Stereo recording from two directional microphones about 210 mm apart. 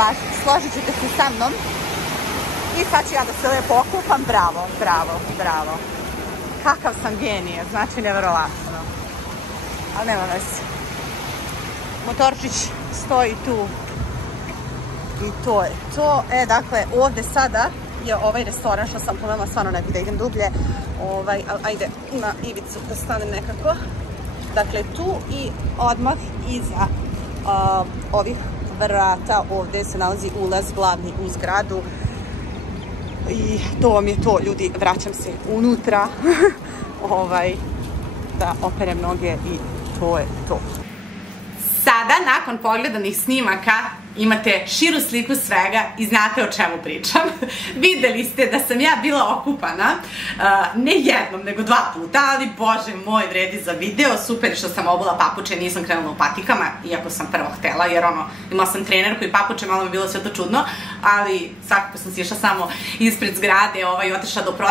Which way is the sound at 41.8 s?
Centre (ahead or behind).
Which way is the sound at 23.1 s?
30° right (ahead or behind).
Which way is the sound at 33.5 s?
Centre (ahead or behind).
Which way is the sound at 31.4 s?
15° right (ahead or behind).